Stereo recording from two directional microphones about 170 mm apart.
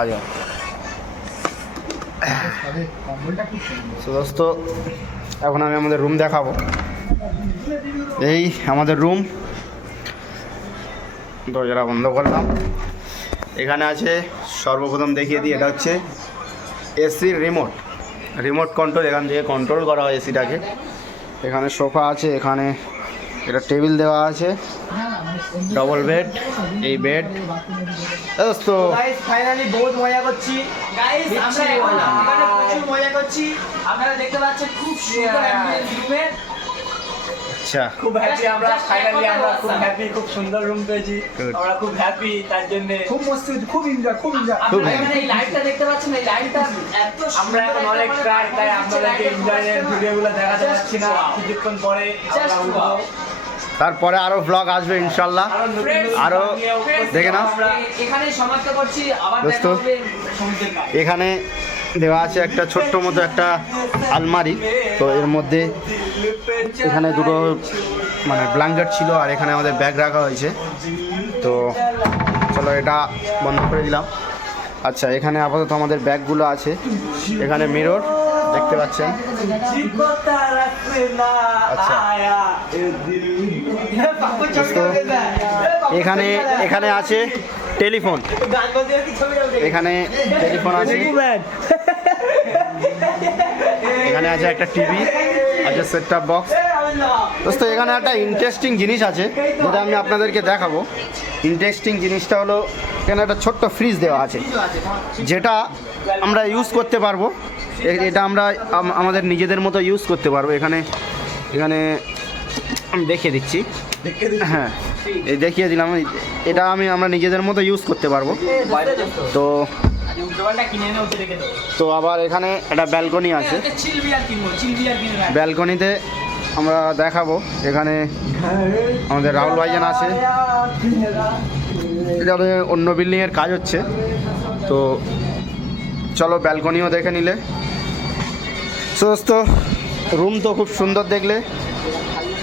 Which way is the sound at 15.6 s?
15° left (ahead or behind).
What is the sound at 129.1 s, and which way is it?
A man's voice, centre (ahead or behind).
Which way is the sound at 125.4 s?
Centre (ahead or behind).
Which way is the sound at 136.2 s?
5° right (ahead or behind).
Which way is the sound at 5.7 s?
15° right (ahead or behind).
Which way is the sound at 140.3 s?
45° right (ahead or behind).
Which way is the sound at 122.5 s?
10° right (ahead or behind).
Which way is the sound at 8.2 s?
Centre (ahead or behind).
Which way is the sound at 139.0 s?
20° left (ahead or behind).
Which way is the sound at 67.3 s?
Centre (ahead or behind).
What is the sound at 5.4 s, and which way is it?
Speech, 25° right (ahead or behind).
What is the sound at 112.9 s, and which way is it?
A man's voice, centre (ahead or behind).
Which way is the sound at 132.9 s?
5° right (ahead or behind).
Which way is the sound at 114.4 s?
15° right (ahead or behind).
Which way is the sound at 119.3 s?
5° left (ahead or behind).